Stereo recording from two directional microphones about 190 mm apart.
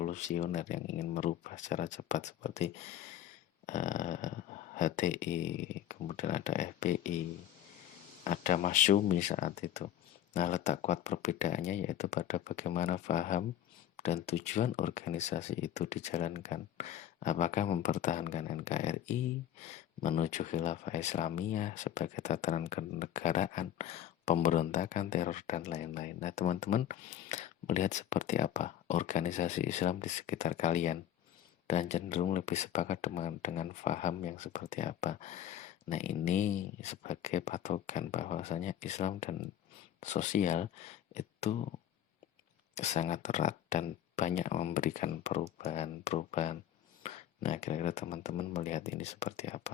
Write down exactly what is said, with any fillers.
revolusioner yang ingin merubah secara cepat seperti uh, H T I, kemudian ada F P I, ada Masyumi saat itu. Nah, letak kuat perbedaannya yaitu pada bagaimana paham dan tujuan organisasi itu dijalankan. Apakah mempertahankan N K R I, menuju khilafah Islamiyah sebagai tatanan kenegaraan, pemberontakan, teror, dan lain-lain. Nah, teman-teman melihat seperti apa organisasi Islam di sekitar kalian dan cenderung lebih sepakat dengan, dengan faham yang seperti apa. Nah, ini sebagai patokan bahwasanya Islam dan sosial itu sangat erat dan banyak memberikan perubahan-perubahan. Nah, kira-kira teman-teman melihat ini seperti apa?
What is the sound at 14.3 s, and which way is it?
Speech, 35° left (ahead or behind).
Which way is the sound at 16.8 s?
40° left (ahead or behind).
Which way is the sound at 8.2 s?
40° left (ahead or behind).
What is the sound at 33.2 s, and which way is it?
Speech, 35° left (ahead or behind).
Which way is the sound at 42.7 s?
35° left (ahead or behind).